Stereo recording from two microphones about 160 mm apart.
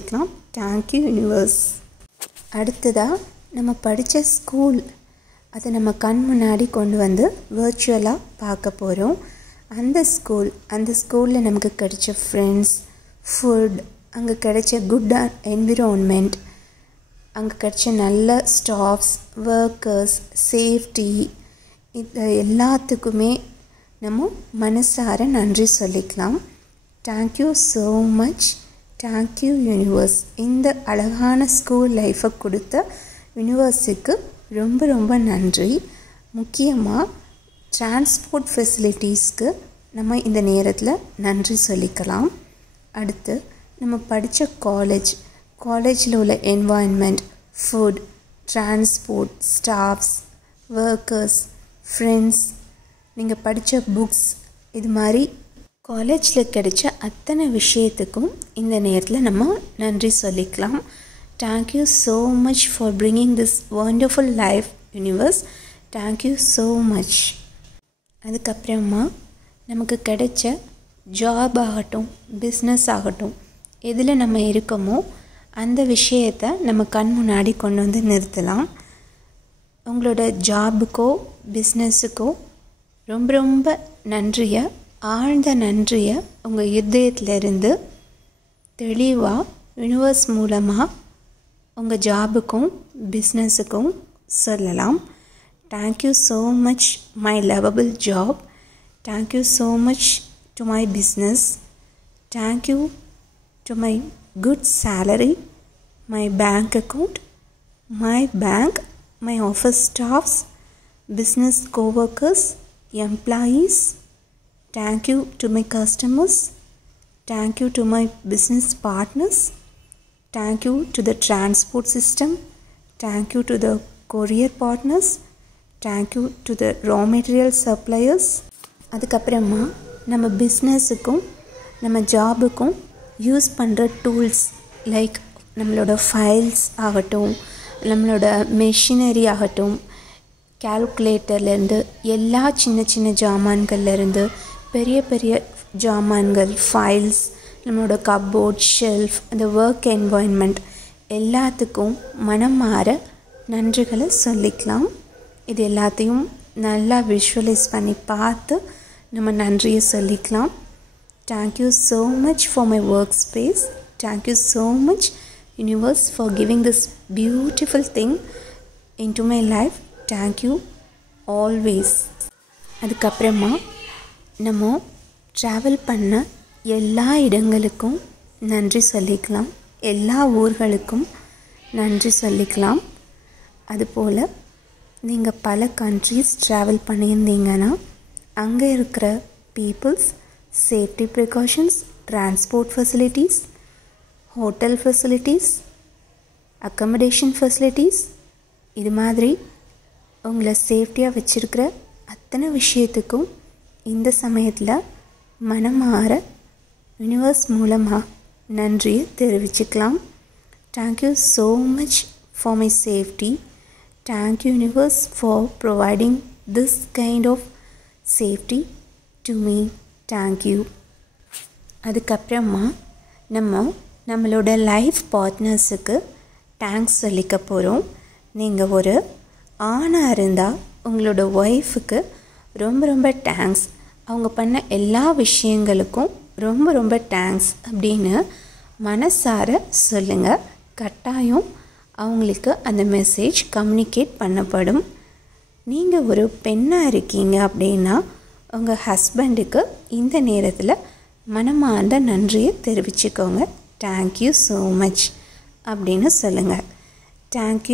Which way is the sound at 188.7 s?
15° left (ahead or behind).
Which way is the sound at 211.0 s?
5° left (ahead or behind).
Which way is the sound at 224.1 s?
5° left (ahead or behind).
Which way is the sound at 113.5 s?
40° left (ahead or behind).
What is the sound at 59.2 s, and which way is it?
A woman's voice, centre (ahead or behind).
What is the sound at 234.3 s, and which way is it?
Speech, centre (ahead or behind).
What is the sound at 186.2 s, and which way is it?
A woman's voice, 50° left (ahead or behind).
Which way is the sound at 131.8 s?
15° left (ahead or behind).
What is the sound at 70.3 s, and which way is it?
A woman's voice, centre (ahead or behind).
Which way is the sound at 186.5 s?
25° left (ahead or behind).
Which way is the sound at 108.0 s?
15° left (ahead or behind).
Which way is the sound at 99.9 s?
10° left (ahead or behind).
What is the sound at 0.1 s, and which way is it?
A woman's voice, 15° left (ahead or behind).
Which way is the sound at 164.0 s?
10° left (ahead or behind).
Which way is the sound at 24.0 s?
20° left (ahead or behind).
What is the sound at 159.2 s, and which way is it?
Speech, 5° left (ahead or behind).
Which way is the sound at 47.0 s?
25° left (ahead or behind).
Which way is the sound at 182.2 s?
20° left (ahead or behind).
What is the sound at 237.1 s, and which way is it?
A woman's voice, 10° left (ahead or behind).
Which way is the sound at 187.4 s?
20° left (ahead or behind).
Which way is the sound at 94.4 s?
15° left (ahead or behind).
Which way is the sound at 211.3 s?
10° left (ahead or behind).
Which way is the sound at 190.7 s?
15° left (ahead or behind).